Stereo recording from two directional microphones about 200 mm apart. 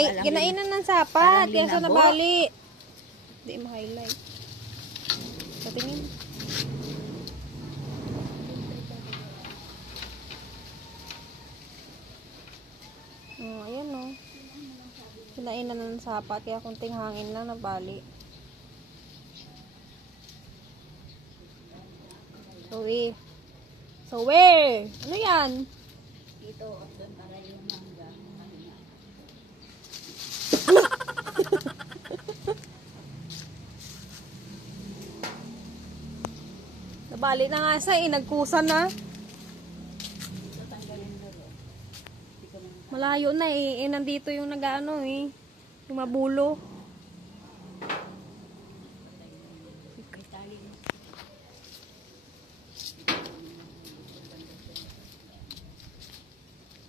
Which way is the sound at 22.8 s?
20° right (ahead or behind).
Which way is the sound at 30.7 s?
Centre (ahead or behind).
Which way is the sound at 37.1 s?
20° right (ahead or behind).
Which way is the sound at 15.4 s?
20° right (ahead or behind).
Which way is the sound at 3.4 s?
45° right (ahead or behind).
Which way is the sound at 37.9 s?
20° right (ahead or behind).